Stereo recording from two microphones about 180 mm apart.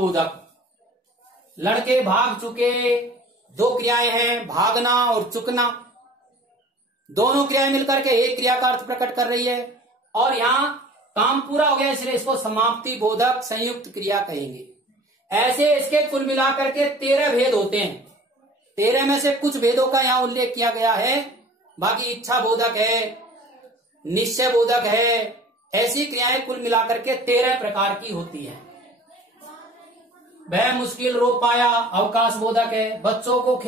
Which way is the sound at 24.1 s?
20° right (ahead or behind).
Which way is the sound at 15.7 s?
5° right (ahead or behind).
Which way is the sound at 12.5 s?
15° right (ahead or behind).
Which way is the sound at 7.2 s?
20° right (ahead or behind).